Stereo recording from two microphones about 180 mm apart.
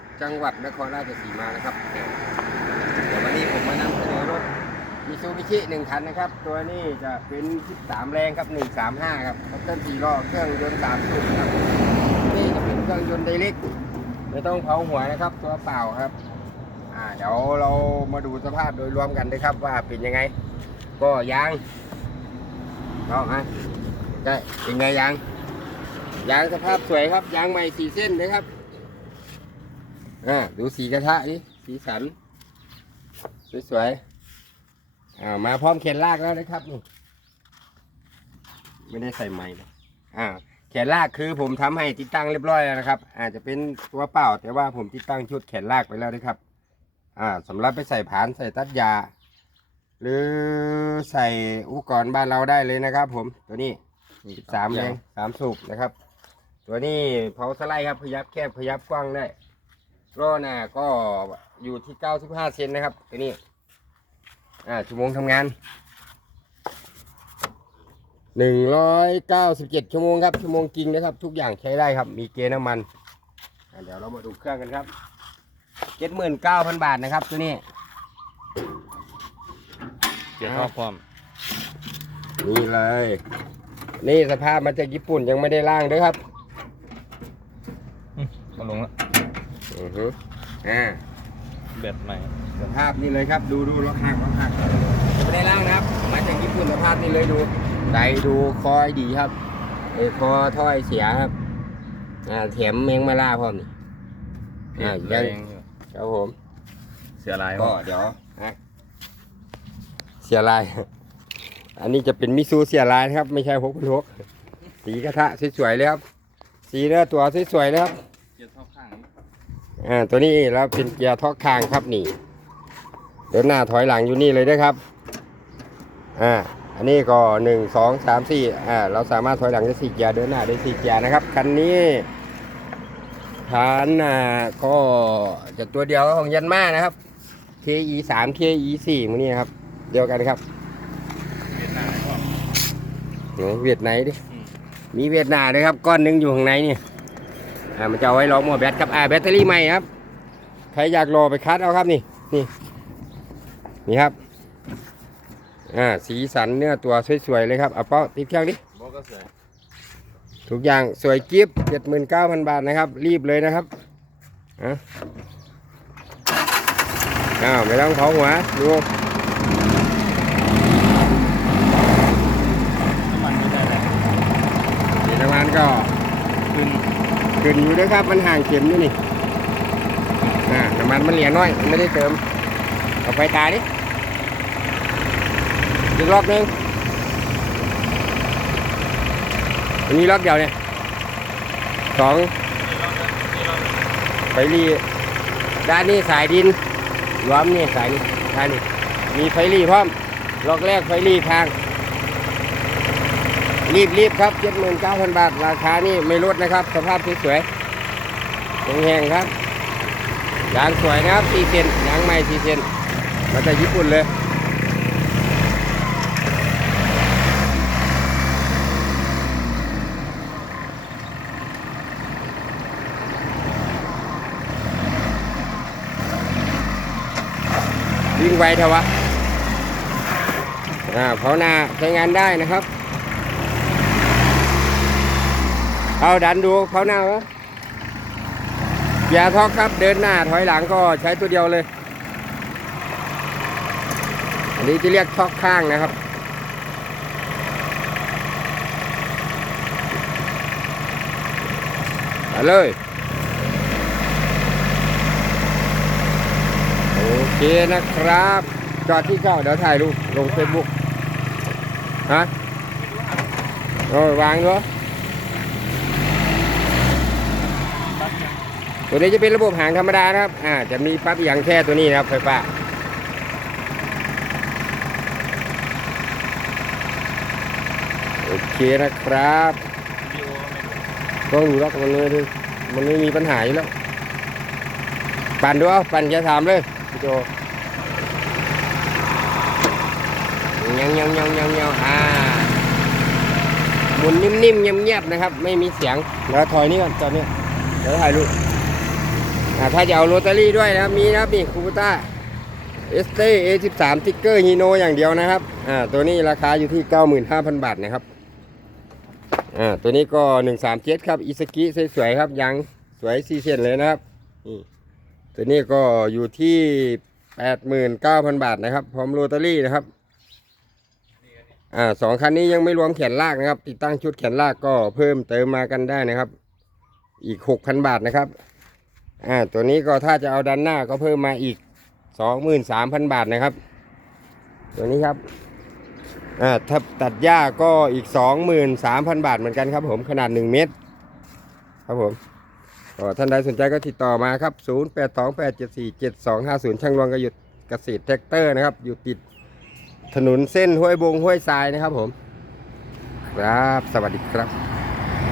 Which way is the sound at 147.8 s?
10° left (ahead or behind).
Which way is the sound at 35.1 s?
50° left (ahead or behind).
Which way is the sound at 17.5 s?
20° left (ahead or behind).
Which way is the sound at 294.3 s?
5° right (ahead or behind).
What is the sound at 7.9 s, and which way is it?
Speech, 10° left (ahead or behind).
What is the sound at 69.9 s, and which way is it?
Speech, 30° left (ahead or behind).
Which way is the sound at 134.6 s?
25° right (ahead or behind).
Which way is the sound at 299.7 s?
5° right (ahead or behind).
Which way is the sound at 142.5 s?
60° right (ahead or behind).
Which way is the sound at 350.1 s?
Centre (ahead or behind).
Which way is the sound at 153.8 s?
5° right (ahead or behind).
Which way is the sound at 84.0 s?
10° left (ahead or behind).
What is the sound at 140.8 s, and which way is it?
Vehicle, 65° right (ahead or behind).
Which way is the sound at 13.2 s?
15° left (ahead or behind).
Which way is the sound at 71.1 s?
40° left (ahead or behind).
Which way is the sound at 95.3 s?
35° left (ahead or behind).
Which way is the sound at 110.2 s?
35° left (ahead or behind).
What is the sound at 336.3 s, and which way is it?
Speech, 5° left (ahead or behind).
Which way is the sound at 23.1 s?
15° left (ahead or behind).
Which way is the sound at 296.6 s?
30° right (ahead or behind).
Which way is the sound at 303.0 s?
Centre (ahead or behind).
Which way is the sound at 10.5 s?
65° right (ahead or behind).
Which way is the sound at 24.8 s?
20° left (ahead or behind).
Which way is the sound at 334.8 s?
10° left (ahead or behind).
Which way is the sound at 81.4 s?
35° left (ahead or behind).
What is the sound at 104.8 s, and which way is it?
Speech, 25° left (ahead or behind).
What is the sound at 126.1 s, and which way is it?
Speech, 5° right (ahead or behind).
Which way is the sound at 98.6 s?
20° left (ahead or behind).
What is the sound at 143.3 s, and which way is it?
Speech, 10° right (ahead or behind).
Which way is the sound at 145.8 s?
5° left (ahead or behind).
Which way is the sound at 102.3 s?
35° left (ahead or behind).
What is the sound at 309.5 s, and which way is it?
A man's voice, 10° right (ahead or behind).